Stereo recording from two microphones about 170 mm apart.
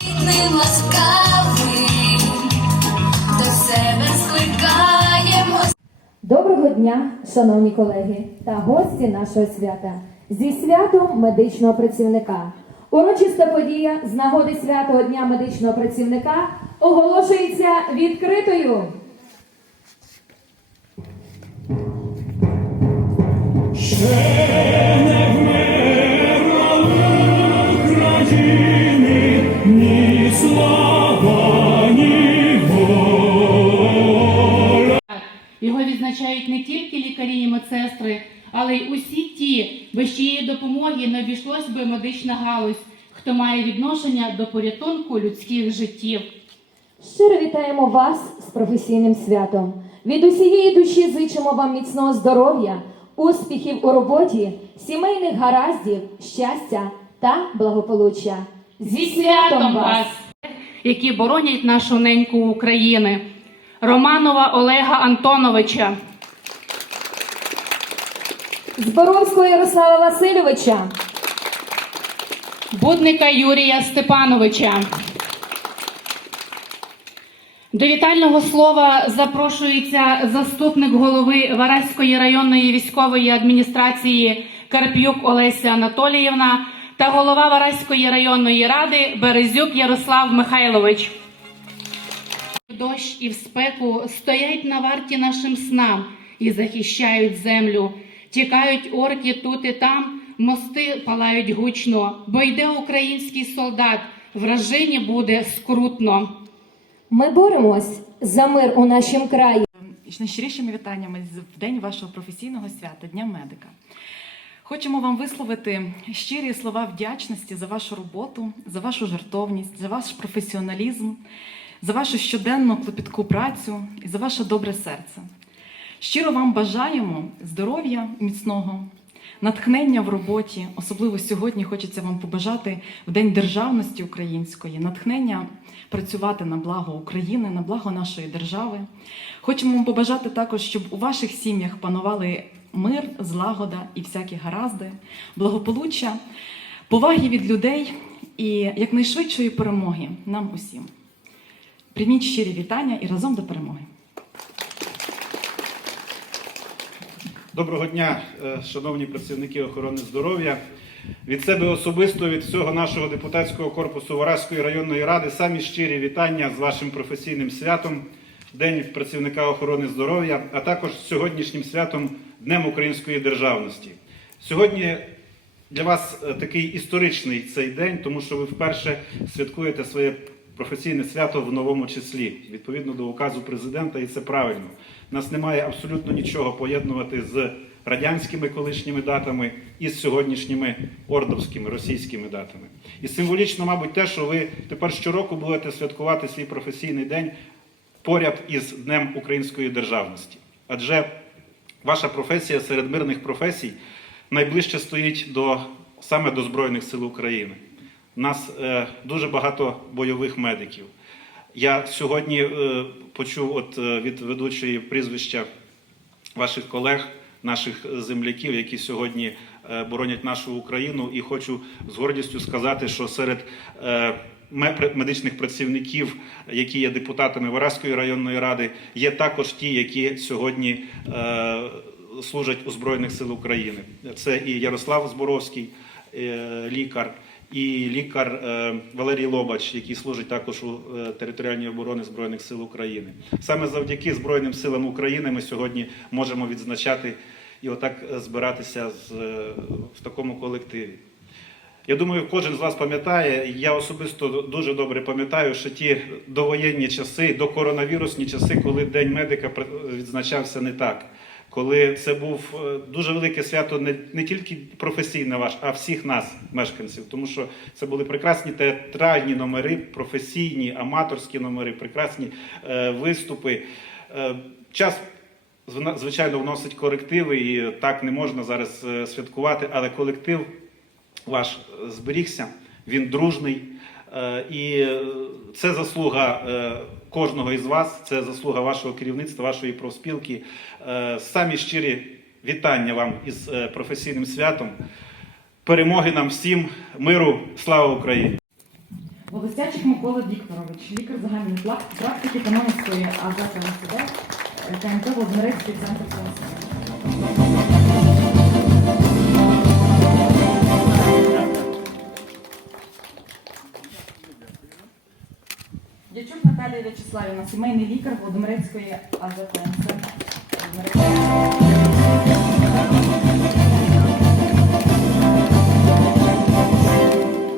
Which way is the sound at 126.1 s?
25° left (ahead or behind).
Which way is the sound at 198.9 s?
30° left (ahead or behind).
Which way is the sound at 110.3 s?
25° left (ahead or behind).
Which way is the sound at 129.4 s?
30° left (ahead or behind).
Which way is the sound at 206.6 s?
25° left (ahead or behind).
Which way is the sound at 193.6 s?
25° left (ahead or behind).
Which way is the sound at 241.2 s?
30° left (ahead or behind).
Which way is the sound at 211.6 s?
25° left (ahead or behind).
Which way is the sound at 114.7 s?
25° left (ahead or behind).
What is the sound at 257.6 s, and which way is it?
A man's voice, 25° left (ahead or behind).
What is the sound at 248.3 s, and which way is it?
Speech, 25° left (ahead or behind).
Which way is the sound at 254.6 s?
25° left (ahead or behind).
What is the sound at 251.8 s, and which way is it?
Speech, 30° left (ahead or behind).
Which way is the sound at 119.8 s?
25° left (ahead or behind).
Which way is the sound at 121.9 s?
25° left (ahead or behind).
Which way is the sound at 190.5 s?
30° left (ahead or behind).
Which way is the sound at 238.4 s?
35° left (ahead or behind).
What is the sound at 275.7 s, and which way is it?
A man's voice, 25° left (ahead or behind).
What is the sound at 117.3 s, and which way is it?
A woman's voice, 20° left (ahead or behind).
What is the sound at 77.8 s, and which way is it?
A man's voice, 35° right (ahead or behind).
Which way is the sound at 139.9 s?
35° left (ahead or behind).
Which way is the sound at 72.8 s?
35° right (ahead or behind).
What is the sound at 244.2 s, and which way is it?
Speech, 25° left (ahead or behind).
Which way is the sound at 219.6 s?
30° left (ahead or behind).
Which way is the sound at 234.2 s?
30° left (ahead or behind).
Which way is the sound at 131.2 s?
30° left (ahead or behind).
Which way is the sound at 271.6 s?
25° left (ahead or behind).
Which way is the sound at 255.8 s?
35° left (ahead or behind).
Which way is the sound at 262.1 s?
30° left (ahead or behind).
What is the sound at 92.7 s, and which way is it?
A woman's voice, 60° left (ahead or behind).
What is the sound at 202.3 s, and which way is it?
A man's voice, 25° left (ahead or behind).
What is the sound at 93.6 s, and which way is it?
Speech, 60° left (ahead or behind).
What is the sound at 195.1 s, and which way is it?
Speech, 30° left (ahead or behind).